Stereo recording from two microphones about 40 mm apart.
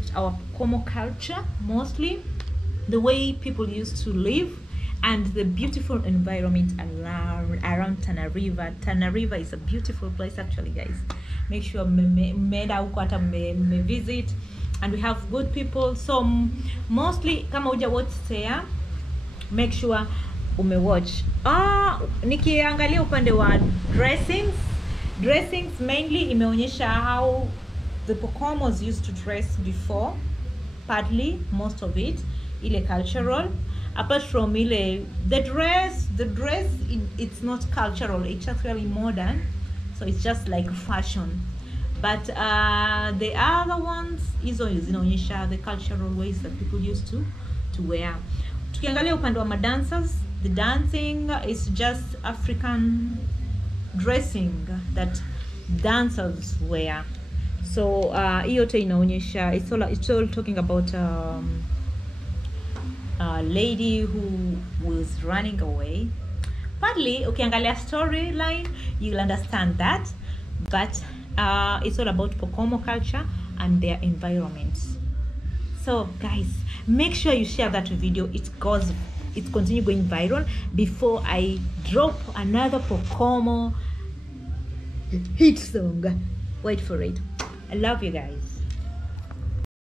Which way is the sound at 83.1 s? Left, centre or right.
Left.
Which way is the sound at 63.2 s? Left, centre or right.
Centre.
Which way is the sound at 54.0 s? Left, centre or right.
Centre.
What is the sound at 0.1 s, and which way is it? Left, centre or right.
A woman's voice, centre.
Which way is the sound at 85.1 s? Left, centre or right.
Centre.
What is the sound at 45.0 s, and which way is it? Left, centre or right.
A woman's voice, centre.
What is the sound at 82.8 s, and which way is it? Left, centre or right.
Speech, centre.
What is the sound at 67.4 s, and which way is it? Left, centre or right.
A woman's voice, centre.